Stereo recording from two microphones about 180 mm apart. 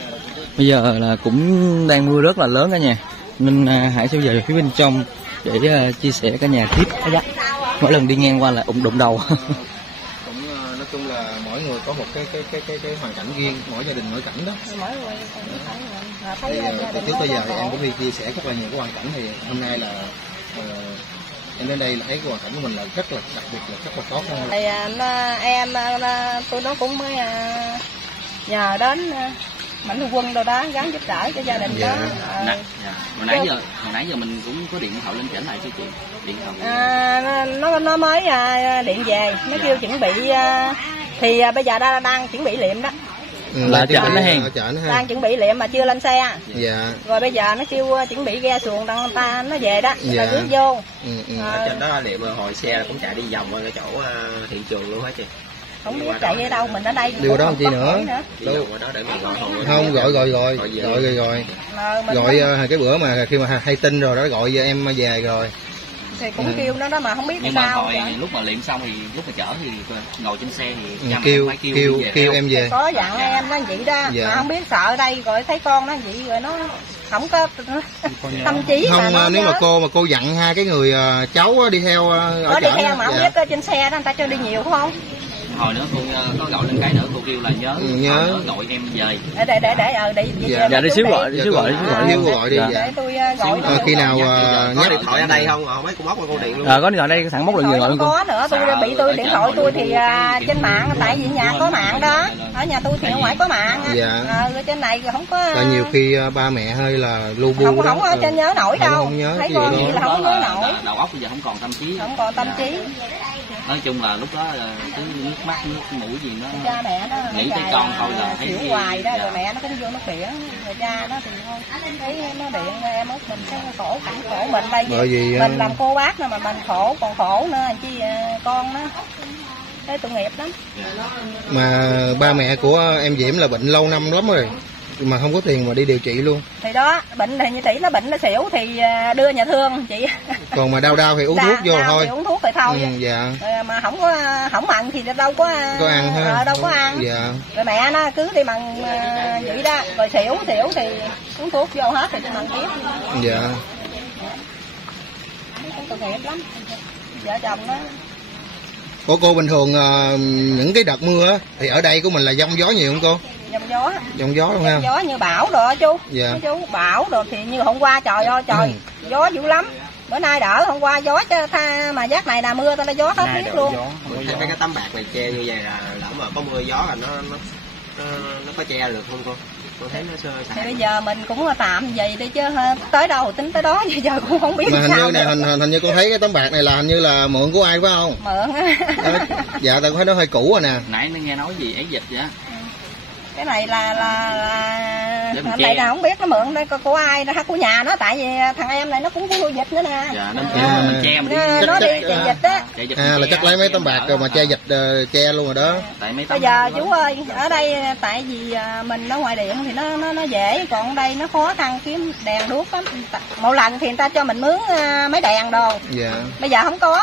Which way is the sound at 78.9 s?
60° right (ahead or behind).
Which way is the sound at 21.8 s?
45° left (ahead or behind).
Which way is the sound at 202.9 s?
60° right (ahead or behind).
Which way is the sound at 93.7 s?
60° right (ahead or behind).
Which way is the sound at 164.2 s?
70° right (ahead or behind).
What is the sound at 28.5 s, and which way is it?
Speech, 15° right (ahead or behind).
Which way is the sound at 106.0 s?
60° right (ahead or behind).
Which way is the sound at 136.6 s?
10° right (ahead or behind).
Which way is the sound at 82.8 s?
10° right (ahead or behind).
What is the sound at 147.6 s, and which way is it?
Speech, 15° right (ahead or behind).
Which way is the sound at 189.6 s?
65° right (ahead or behind).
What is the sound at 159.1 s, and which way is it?
Speech, 70° right (ahead or behind).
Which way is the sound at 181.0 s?
Centre (ahead or behind).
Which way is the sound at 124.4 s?
15° right (ahead or behind).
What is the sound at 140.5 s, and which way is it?
Speech, 60° right (ahead or behind).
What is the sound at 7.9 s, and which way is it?
A man's voice, 35° right (ahead or behind).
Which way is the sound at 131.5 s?
70° right (ahead or behind).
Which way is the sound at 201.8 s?
Centre (ahead or behind).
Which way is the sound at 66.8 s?
Centre (ahead or behind).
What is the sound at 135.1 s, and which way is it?
Speech, 60° right (ahead or behind).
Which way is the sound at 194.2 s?
Centre (ahead or behind).